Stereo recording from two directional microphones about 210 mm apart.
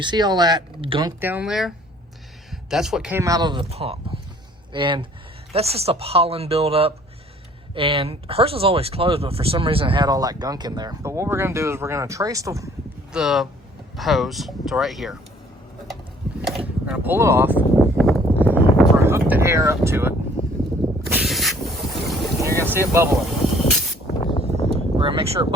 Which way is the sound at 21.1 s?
5° right (ahead or behind).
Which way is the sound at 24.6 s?
25° right (ahead or behind).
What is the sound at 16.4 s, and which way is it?
Speech, 5° right (ahead or behind).